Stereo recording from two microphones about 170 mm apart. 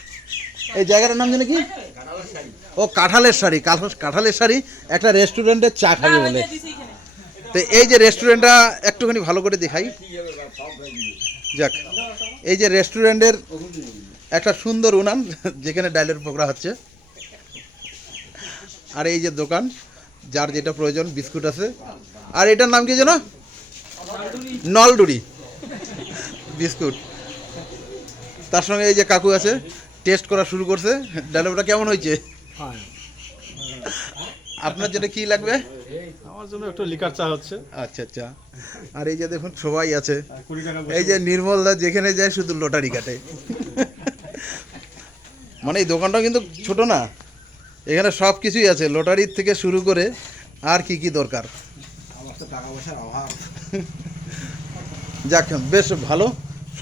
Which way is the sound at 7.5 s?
10° right (ahead or behind).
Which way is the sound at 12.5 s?
10° right (ahead or behind).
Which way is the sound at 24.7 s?
Centre (ahead or behind).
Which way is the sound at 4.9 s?
30° right (ahead or behind).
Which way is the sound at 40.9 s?
15° right (ahead or behind).